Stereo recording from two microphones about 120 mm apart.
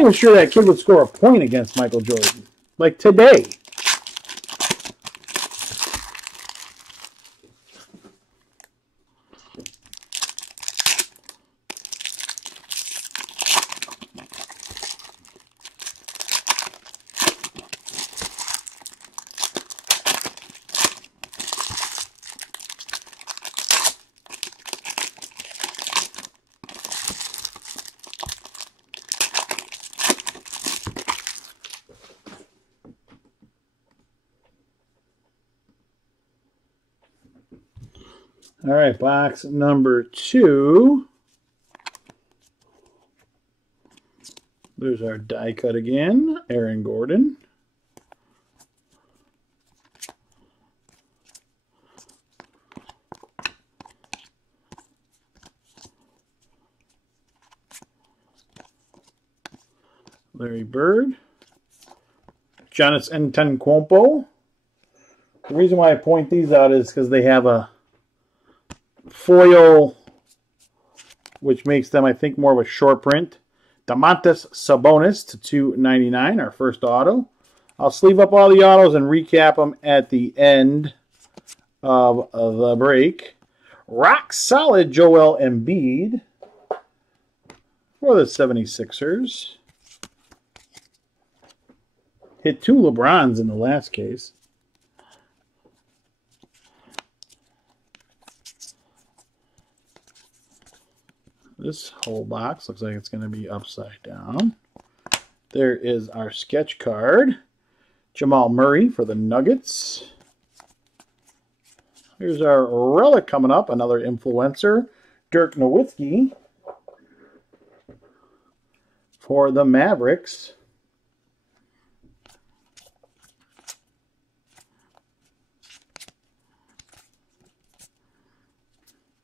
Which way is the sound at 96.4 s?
Centre (ahead or behind).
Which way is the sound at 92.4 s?
20° left (ahead or behind).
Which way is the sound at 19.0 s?
10° right (ahead or behind).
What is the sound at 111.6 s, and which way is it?
Speech, centre (ahead or behind).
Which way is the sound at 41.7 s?
Centre (ahead or behind).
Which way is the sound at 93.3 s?
15° right (ahead or behind).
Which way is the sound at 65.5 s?
30° left (ahead or behind).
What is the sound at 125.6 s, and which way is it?
Shuffling cards, centre (ahead or behind).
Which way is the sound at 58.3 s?
5° left (ahead or behind).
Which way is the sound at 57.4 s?
Centre (ahead or behind).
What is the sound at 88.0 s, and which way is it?
Speech, 5° left (ahead or behind).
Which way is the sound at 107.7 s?
Centre (ahead or behind).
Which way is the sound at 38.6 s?
25° right (ahead or behind).